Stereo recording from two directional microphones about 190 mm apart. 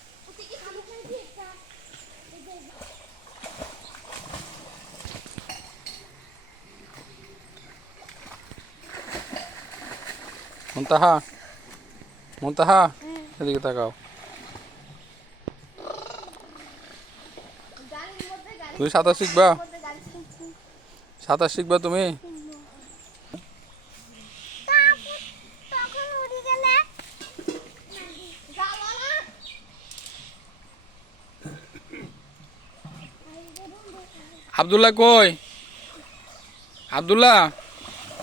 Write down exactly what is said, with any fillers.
মুনতাহা মুনতাহা এদিকে তাকাও। তুমি সাঁতার শিখবা? সাঁতার শিখবা তুমি? আব্দুল্লাহ কই? আব্দুল্লাহ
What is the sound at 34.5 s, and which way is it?
Speech, 30° left (ahead or behind).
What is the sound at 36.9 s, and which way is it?
Speech, 25° left (ahead or behind).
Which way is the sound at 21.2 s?
Centre (ahead or behind).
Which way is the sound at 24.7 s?
55° left (ahead or behind).